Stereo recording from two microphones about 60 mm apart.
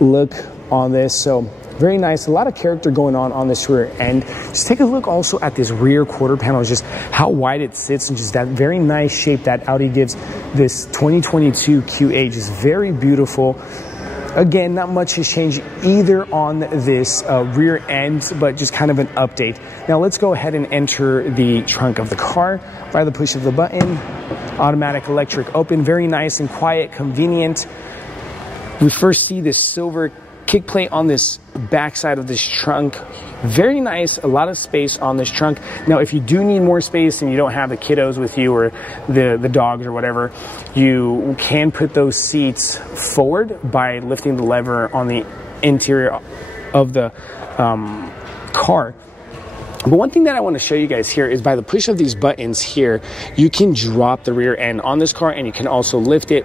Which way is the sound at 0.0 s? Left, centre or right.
Left.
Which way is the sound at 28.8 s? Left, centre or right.
Left.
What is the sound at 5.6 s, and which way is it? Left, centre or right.
Speech, left.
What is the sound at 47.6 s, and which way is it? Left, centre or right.
Speech, left.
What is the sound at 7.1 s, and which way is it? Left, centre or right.
Speech, left.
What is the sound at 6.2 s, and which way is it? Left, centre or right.
A man's voice, left.